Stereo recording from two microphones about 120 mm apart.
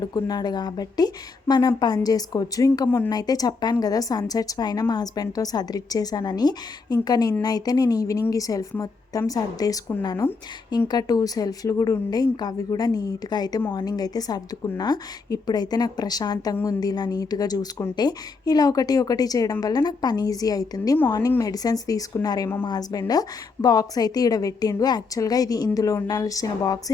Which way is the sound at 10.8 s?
30° left (ahead or behind).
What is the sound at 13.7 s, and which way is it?
A woman's voice, 35° left (ahead or behind).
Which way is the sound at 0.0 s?
30° left (ahead or behind).